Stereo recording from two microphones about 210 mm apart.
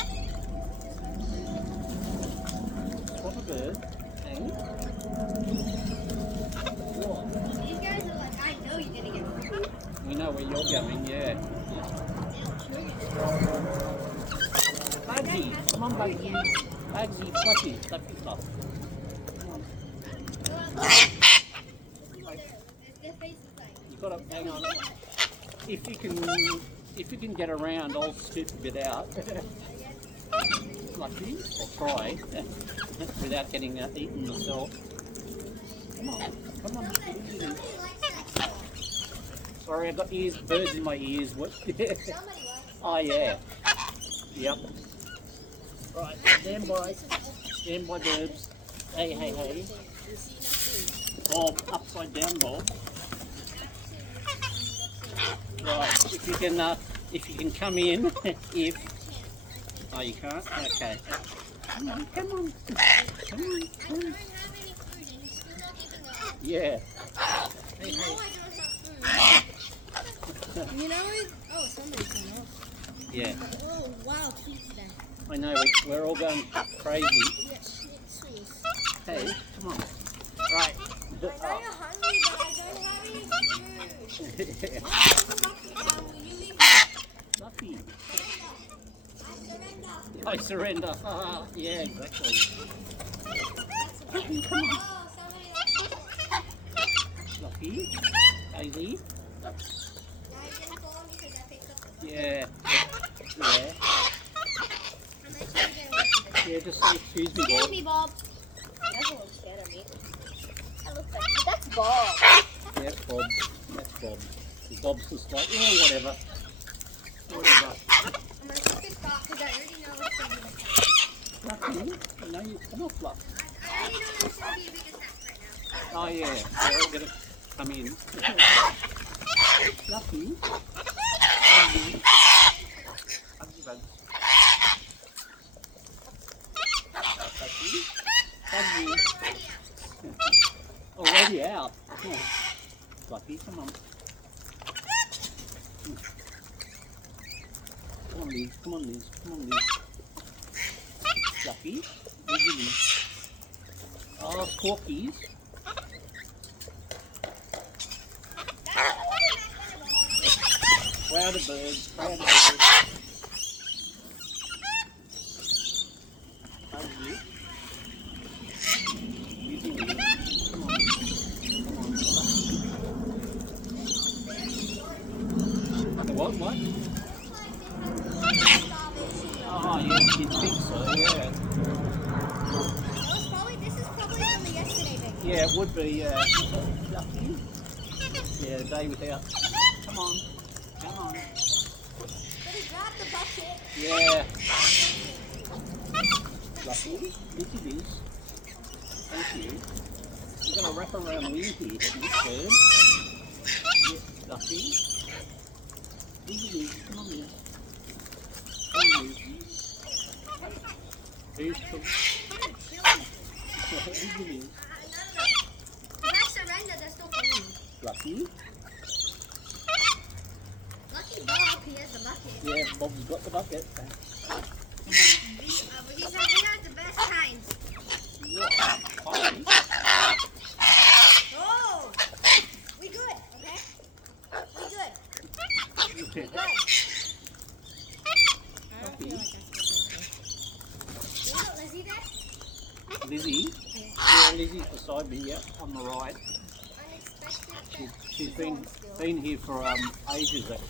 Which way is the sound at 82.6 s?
25° left (ahead or behind).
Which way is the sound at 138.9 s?
Centre (ahead or behind).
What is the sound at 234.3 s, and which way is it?
Dog, 15° left (ahead or behind).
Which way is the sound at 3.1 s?
5° right (ahead or behind).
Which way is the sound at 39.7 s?
10° right (ahead or behind).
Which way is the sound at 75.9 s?
10° right (ahead or behind).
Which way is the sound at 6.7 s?
5° right (ahead or behind).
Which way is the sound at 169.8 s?
5° right (ahead or behind).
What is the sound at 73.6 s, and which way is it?
Speech, 50° right (ahead or behind).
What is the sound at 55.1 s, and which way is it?
Dog, 10° left (ahead or behind).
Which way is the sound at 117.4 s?
10° left (ahead or behind).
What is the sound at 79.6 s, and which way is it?
Goose, 5° right (ahead or behind).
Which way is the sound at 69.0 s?
10° left (ahead or behind).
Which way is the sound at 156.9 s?
35° left (ahead or behind).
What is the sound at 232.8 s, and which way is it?
Dog, 40° left (ahead or behind).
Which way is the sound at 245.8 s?
5° right (ahead or behind).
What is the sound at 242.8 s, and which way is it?
Bird, 5° right (ahead or behind).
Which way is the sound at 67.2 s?
10° right (ahead or behind).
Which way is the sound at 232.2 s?
30° left (ahead or behind).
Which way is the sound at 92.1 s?
25° right (ahead or behind).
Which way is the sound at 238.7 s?
60° right (ahead or behind).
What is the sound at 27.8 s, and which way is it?
Speech, 20° left (ahead or behind).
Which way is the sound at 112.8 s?
Centre (ahead or behind).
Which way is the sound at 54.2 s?
Centre (ahead or behind).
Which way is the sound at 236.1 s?
5° right (ahead or behind).